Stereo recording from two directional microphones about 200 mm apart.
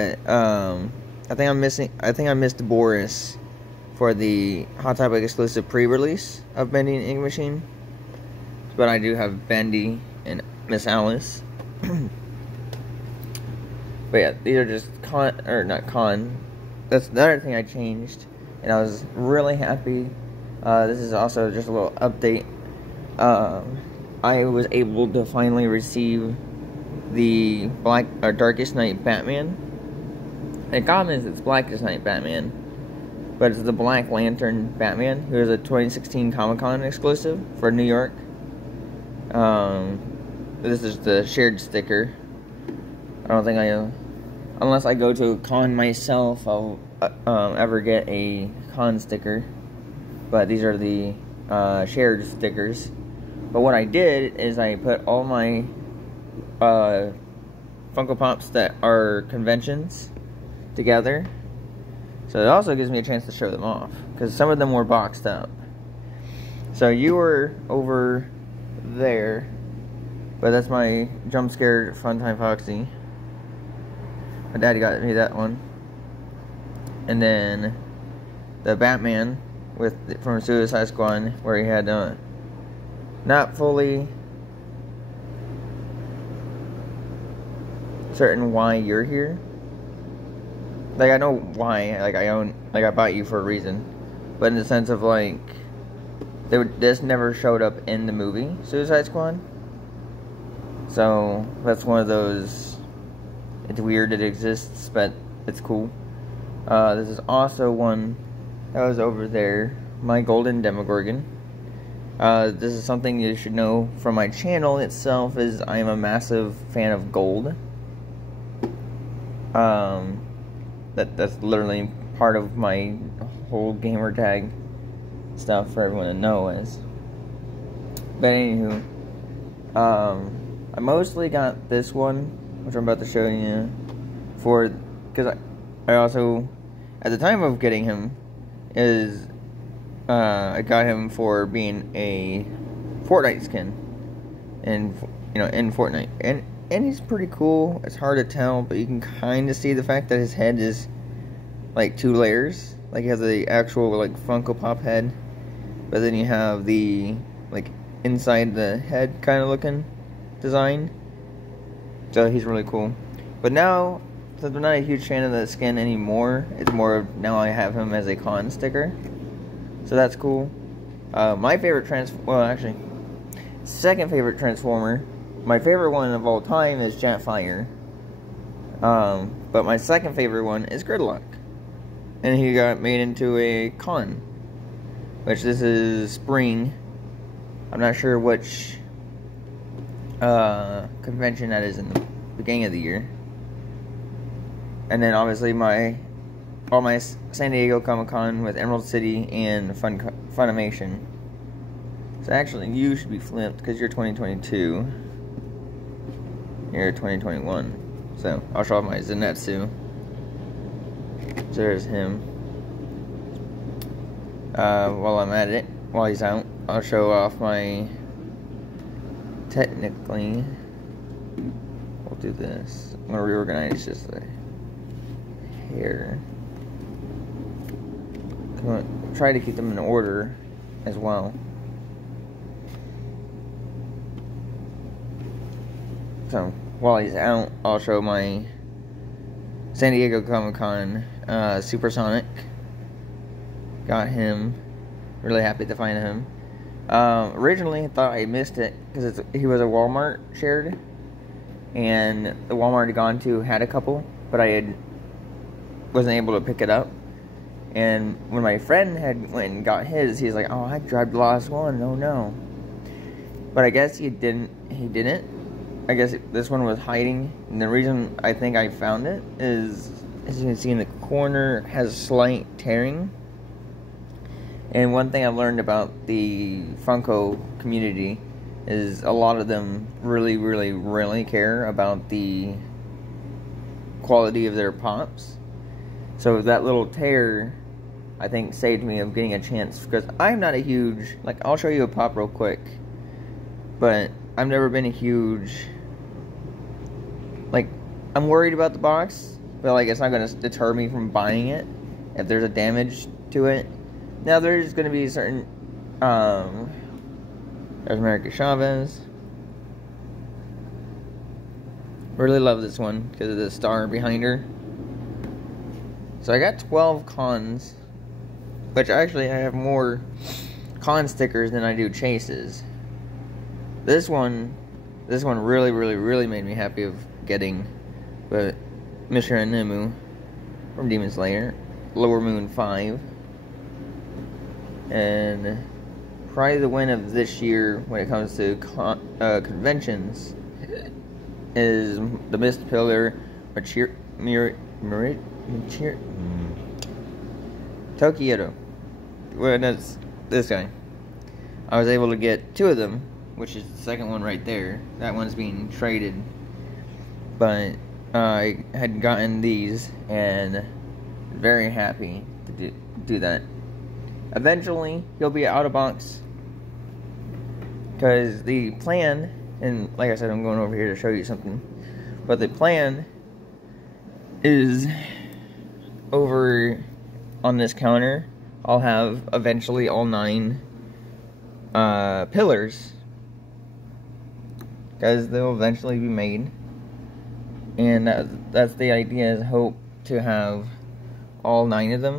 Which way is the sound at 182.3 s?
Centre (ahead or behind).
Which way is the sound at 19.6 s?
20° right (ahead or behind).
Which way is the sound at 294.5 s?
5° right (ahead or behind).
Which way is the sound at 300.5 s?
5° right (ahead or behind).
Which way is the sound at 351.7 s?
Centre (ahead or behind).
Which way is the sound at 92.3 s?
10° right (ahead or behind).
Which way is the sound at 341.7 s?
10° right (ahead or behind).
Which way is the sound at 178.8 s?
15° right (ahead or behind).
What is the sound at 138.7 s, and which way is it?
Speech, 5° right (ahead or behind).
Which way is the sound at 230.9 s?
15° right (ahead or behind).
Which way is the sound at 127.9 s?
20° right (ahead or behind).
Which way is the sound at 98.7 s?
5° right (ahead or behind).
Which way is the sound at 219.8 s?
15° right (ahead or behind).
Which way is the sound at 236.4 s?
15° right (ahead or behind).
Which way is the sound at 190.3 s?
5° right (ahead or behind).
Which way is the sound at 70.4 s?
10° right (ahead or behind).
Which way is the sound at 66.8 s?
5° right (ahead or behind).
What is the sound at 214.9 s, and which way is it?
Speech, 5° right (ahead or behind).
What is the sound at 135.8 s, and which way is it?
Speech, 10° right (ahead or behind).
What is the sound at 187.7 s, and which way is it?
Speech, 10° right (ahead or behind).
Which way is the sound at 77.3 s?
25° left (ahead or behind).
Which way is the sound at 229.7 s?
15° right (ahead or behind).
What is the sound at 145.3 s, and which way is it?
Speech, 5° right (ahead or behind).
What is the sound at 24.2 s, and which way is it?
Speech, 25° right (ahead or behind).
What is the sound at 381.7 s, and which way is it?
Speech, centre (ahead or behind).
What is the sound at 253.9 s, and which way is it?
Speech, 10° right (ahead or behind).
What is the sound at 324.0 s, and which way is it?
Speech, 10° right (ahead or behind).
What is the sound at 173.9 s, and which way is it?
Speech, 15° right (ahead or behind).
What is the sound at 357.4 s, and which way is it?
Speech, 5° right (ahead or behind).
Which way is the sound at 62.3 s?
10° right (ahead or behind).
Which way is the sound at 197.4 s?
5° right (ahead or behind).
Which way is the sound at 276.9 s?
10° right (ahead or behind).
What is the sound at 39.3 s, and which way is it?
Speech, 5° right (ahead or behind).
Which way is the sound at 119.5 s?
10° right (ahead or behind).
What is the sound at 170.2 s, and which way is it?
Speech, 10° right (ahead or behind).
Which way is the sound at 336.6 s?
10° right (ahead or behind).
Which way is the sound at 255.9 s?
5° right (ahead or behind).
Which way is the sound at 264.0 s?
10° right (ahead or behind).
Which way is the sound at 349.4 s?
Centre (ahead or behind).